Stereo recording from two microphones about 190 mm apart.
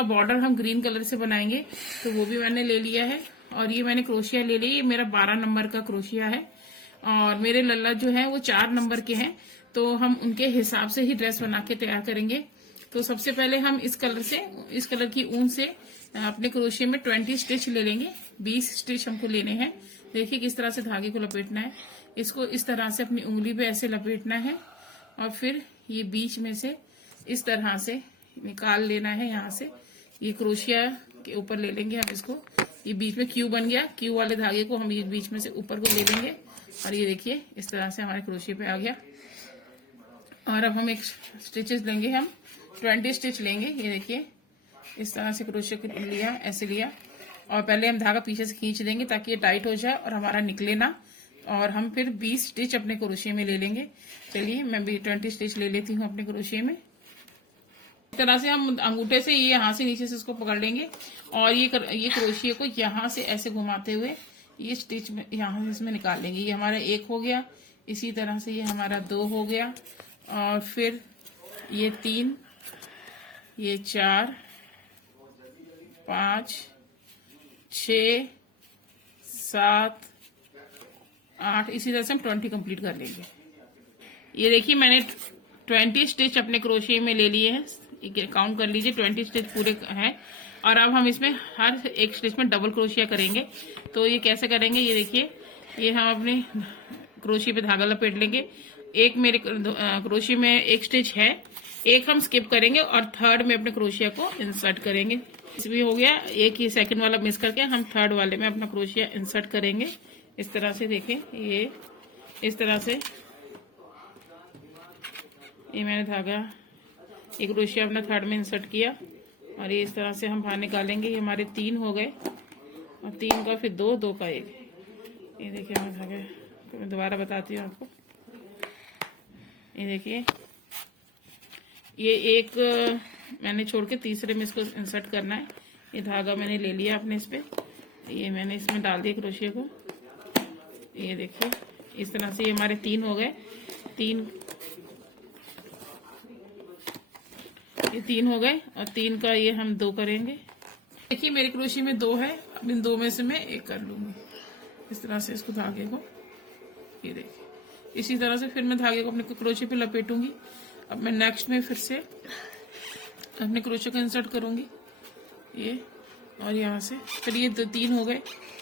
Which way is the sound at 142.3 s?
45° left (ahead or behind).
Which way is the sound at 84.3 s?
45° left (ahead or behind).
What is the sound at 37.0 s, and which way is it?
Speech, 55° left (ahead or behind).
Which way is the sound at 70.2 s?
55° left (ahead or behind).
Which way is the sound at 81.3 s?
50° left (ahead or behind).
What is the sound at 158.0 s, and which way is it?
A woman's voice, 55° left (ahead or behind).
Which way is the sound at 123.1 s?
40° left (ahead or behind).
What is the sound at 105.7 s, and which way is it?
A woman's voice, 40° left (ahead or behind).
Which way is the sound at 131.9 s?
40° left (ahead or behind).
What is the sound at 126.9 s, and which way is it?
Speech, 40° left (ahead or behind).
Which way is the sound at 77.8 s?
50° left (ahead or behind).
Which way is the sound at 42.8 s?
50° left (ahead or behind).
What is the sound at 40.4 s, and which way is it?
Speech, 55° left (ahead or behind).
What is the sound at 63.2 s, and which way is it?
Speech, 50° left (ahead or behind).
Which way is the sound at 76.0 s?
50° left (ahead or behind).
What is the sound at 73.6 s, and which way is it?
Speech, 55° left (ahead or behind).